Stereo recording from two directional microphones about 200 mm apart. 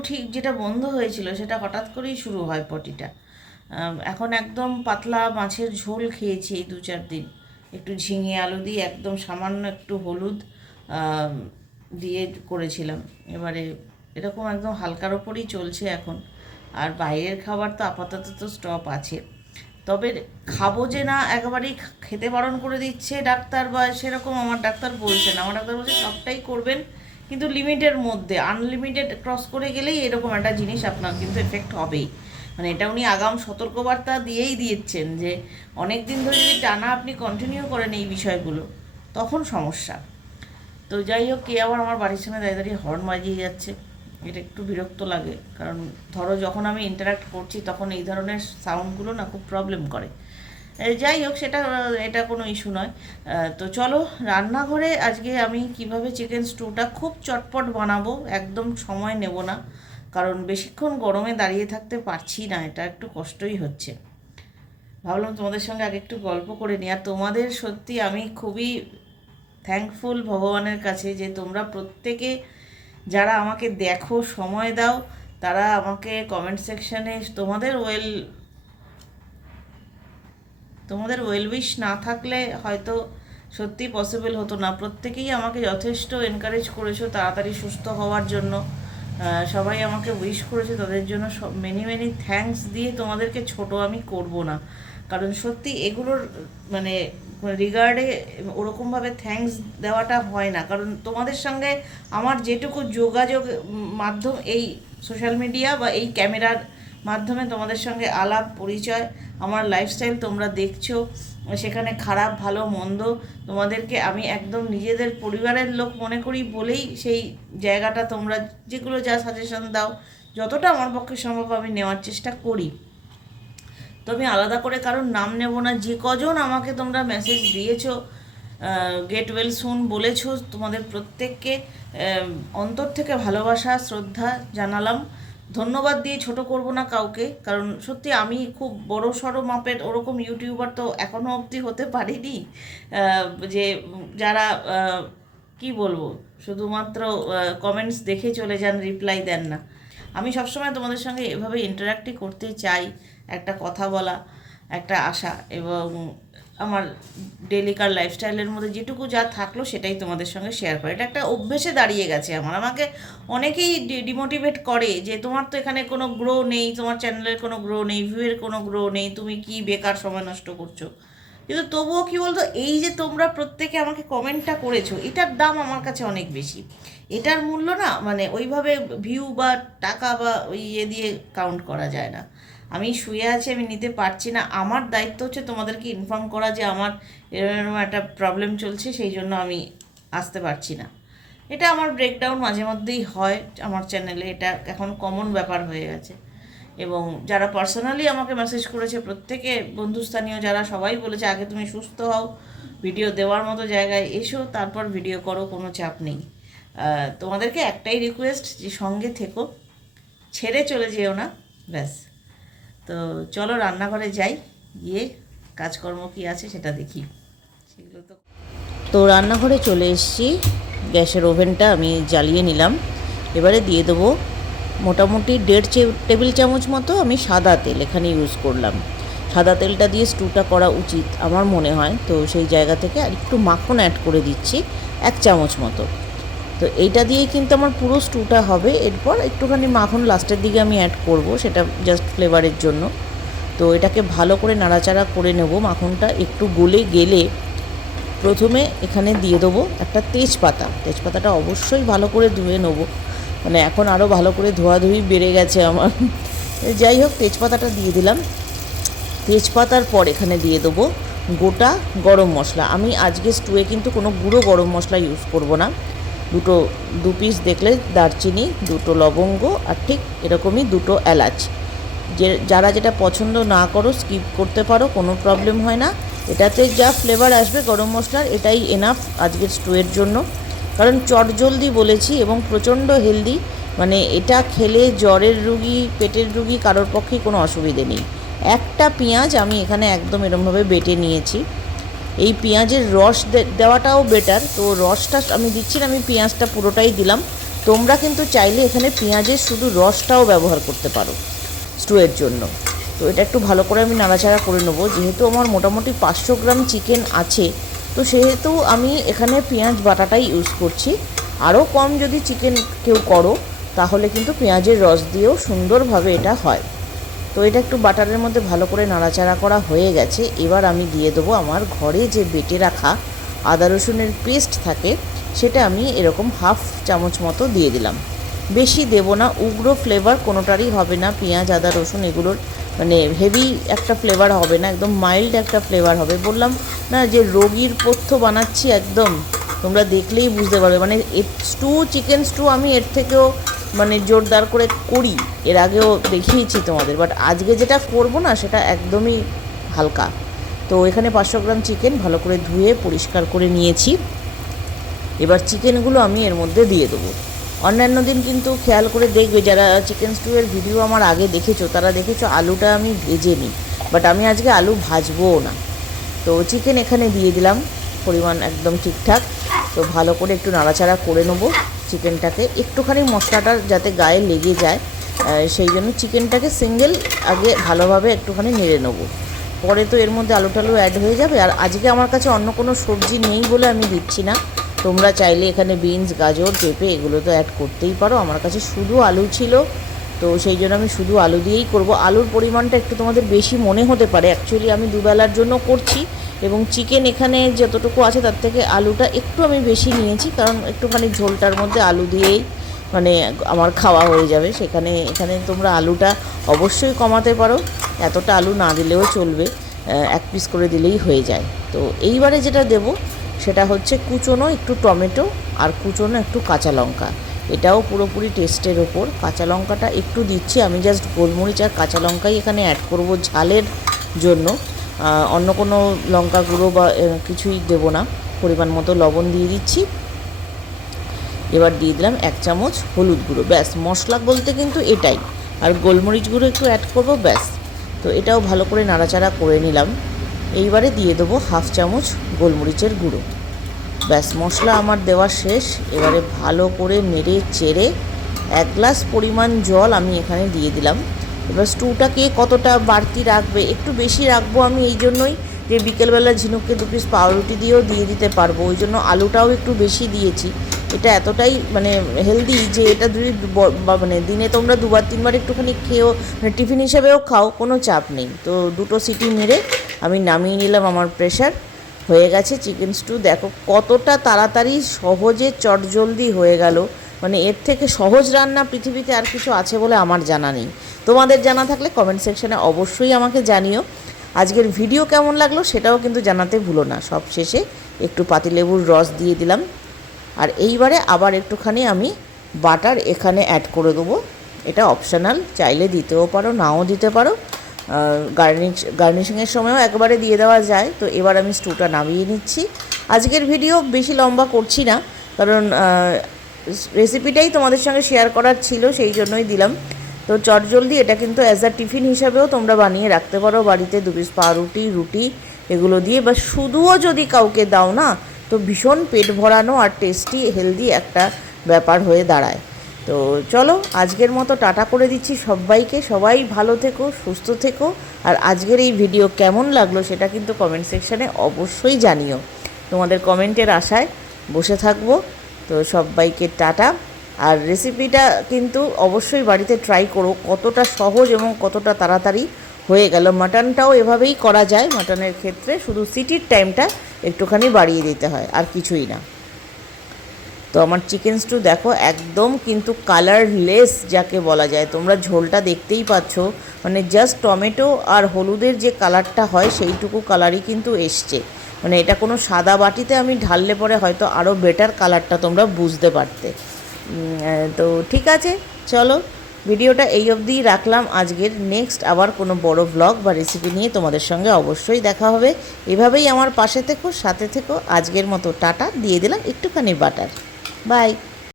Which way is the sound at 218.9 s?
20° left (ahead or behind).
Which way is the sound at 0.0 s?
5° right (ahead or behind).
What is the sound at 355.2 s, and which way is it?
Speech, 15° left (ahead or behind).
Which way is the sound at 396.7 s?
25° left (ahead or behind).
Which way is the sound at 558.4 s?
10° left (ahead or behind).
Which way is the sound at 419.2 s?
15° left (ahead or behind).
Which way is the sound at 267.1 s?
20° left (ahead or behind).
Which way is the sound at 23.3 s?
Centre (ahead or behind).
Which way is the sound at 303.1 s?
20° left (ahead or behind).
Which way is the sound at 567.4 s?
10° left (ahead or behind).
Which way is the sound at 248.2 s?
25° left (ahead or behind).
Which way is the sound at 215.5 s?
Centre (ahead or behind).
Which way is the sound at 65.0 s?
5° right (ahead or behind).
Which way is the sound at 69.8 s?
5° right (ahead or behind).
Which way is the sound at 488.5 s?
15° left (ahead or behind).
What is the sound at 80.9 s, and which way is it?
A woman's voice, 5° right (ahead or behind).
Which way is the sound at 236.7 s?
20° left (ahead or behind).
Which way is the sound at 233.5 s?
20° left (ahead or behind).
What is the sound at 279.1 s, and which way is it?
Speech, 20° left (ahead or behind).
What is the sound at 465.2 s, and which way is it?
A woman's voice, 20° left (ahead or behind).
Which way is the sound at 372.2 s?
15° left (ahead or behind).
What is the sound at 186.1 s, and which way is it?
Speech, centre (ahead or behind).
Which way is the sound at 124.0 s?
5° right (ahead or behind).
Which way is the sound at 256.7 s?
20° left (ahead or behind).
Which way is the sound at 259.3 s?
20° left (ahead or behind).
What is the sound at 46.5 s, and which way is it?
A woman's voice, 5° right (ahead or behind).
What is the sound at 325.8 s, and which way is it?
A woman's voice, 20° left (ahead or behind).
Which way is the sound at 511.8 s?
10° left (ahead or behind).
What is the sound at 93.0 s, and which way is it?
Speech, 5° right (ahead or behind).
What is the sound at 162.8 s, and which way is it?
A woman's voice, centre (ahead or behind).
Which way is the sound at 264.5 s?
20° left (ahead or behind).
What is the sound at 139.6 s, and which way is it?
Speech, centre (ahead or behind).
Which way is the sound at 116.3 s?
5° right (ahead or behind).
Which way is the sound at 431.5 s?
20° left (ahead or behind).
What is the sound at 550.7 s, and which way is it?
Speech, 15° left (ahead or behind).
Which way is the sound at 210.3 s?
Centre (ahead or behind).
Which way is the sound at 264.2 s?
5° right (ahead or behind).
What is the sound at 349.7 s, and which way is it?
Speech, 20° left (ahead or behind).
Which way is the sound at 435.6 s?
30° left (ahead or behind).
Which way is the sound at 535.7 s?
15° left (ahead or behind).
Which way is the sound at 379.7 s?
15° left (ahead or behind).